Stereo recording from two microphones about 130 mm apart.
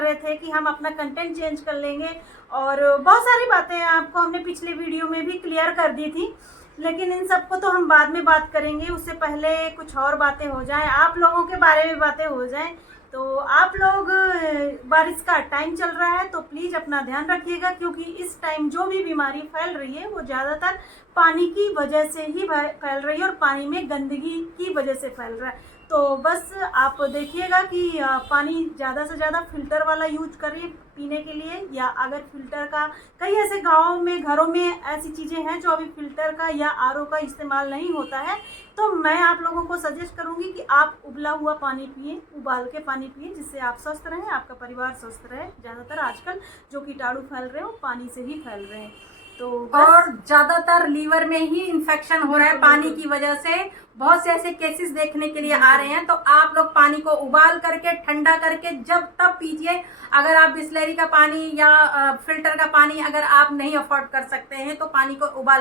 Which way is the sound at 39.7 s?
15° left (ahead or behind).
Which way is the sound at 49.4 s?
15° left (ahead or behind).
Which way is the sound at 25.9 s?
15° left (ahead or behind).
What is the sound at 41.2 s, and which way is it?
A woman's voice, 15° left (ahead or behind).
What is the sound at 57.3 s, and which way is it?
A woman's voice, 20° right (ahead or behind).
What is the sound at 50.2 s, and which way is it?
A woman's voice, 20° right (ahead or behind).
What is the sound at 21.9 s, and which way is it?
A woman's voice, 20° left (ahead or behind).